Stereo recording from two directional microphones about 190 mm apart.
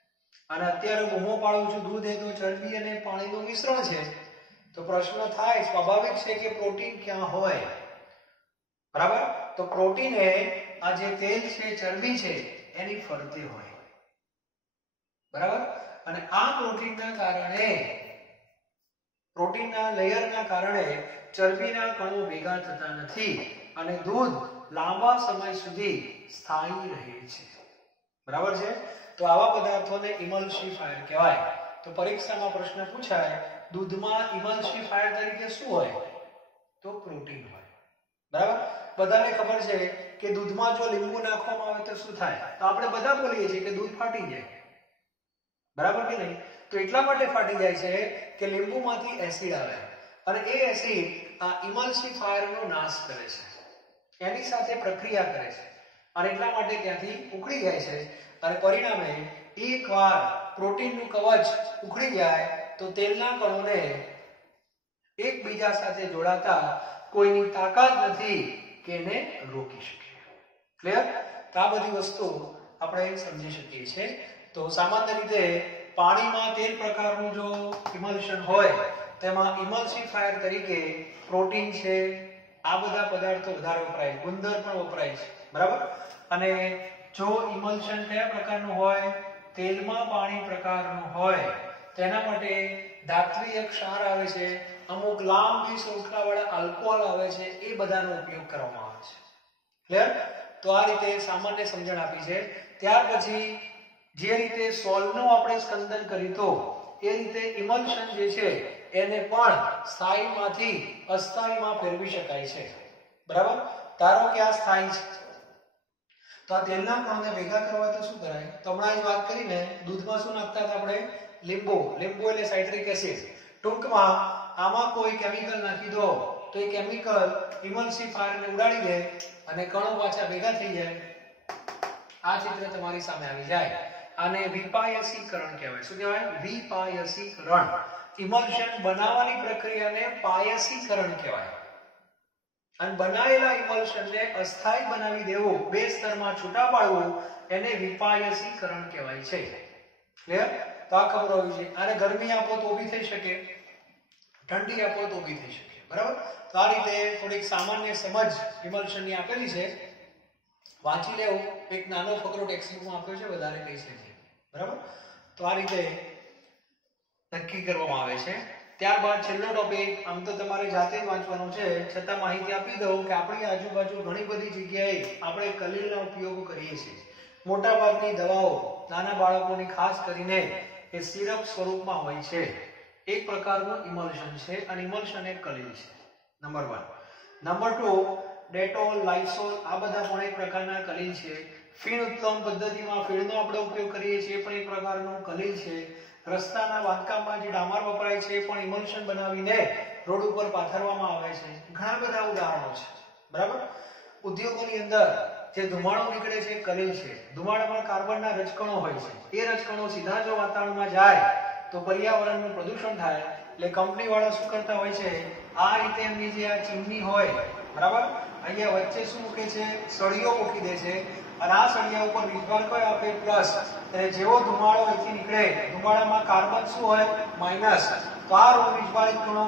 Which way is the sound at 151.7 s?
20° left (ahead or behind).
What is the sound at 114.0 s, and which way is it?
A man's voice, 25° left (ahead or behind).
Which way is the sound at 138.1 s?
10° left (ahead or behind).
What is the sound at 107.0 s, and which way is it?
A man's voice, 5° left (ahead or behind).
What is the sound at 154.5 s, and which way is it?
A man's voice, 25° left (ahead or behind).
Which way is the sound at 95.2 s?
25° left (ahead or behind).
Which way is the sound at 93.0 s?
15° left (ahead or behind).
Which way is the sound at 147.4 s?
15° left (ahead or behind).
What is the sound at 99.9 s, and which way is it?
A man's voice, 25° left (ahead or behind).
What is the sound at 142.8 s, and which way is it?
A man's voice, 20° left (ahead or behind).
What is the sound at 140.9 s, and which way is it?
A man's voice, 20° left (ahead or behind).